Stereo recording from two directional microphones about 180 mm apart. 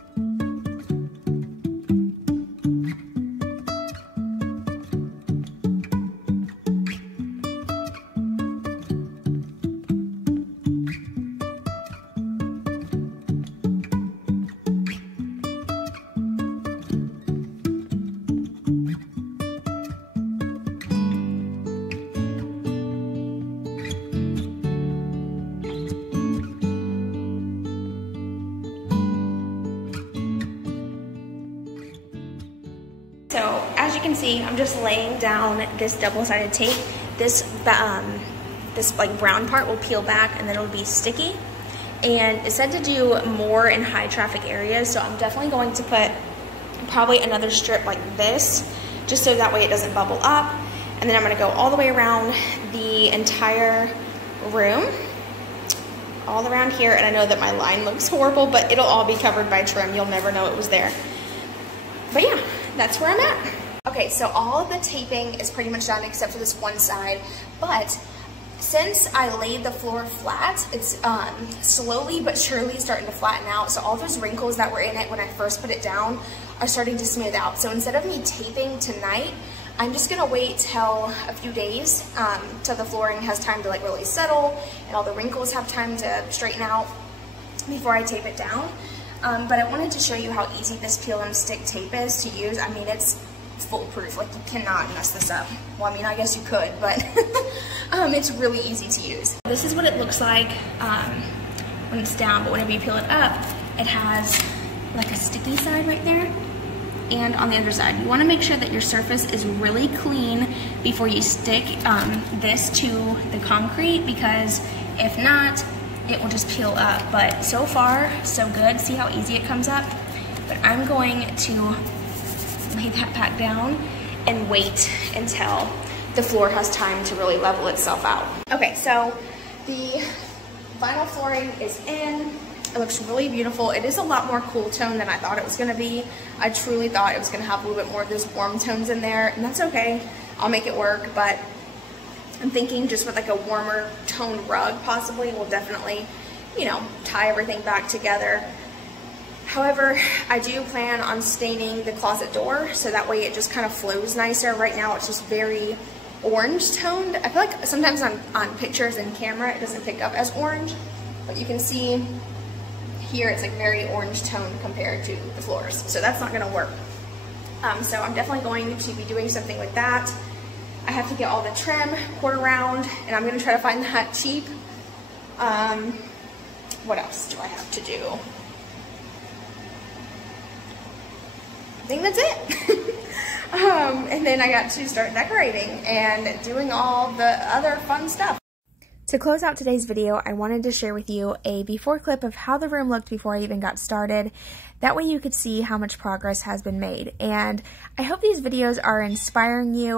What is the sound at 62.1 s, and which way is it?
A woman's voice, 15° right (ahead or behind).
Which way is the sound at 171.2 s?
10° left (ahead or behind).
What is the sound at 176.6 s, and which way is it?
Speech, 10° right (ahead or behind).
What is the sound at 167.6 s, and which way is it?
A woman's voice, 5° right (ahead or behind).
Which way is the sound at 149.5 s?
10° right (ahead or behind).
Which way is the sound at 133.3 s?
5° right (ahead or behind).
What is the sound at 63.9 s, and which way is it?
A woman's voice, 10° right (ahead or behind).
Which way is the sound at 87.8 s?
15° right (ahead or behind).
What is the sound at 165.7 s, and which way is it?
A woman's voice, centre (ahead or behind).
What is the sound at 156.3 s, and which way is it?
A woman's voice, 10° right (ahead or behind).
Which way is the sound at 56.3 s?
20° right (ahead or behind).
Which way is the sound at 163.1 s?
5° left (ahead or behind).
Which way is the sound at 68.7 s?
10° right (ahead or behind).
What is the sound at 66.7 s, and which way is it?
A woman's voice, 20° right (ahead or behind).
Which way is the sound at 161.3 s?
10° left (ahead or behind).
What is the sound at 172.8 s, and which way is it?
A woman's voice, 10° right (ahead or behind).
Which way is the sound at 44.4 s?
15° right (ahead or behind).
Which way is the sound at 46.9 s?
25° right (ahead or behind).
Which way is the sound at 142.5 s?
10° right (ahead or behind).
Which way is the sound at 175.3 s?
20° right (ahead or behind).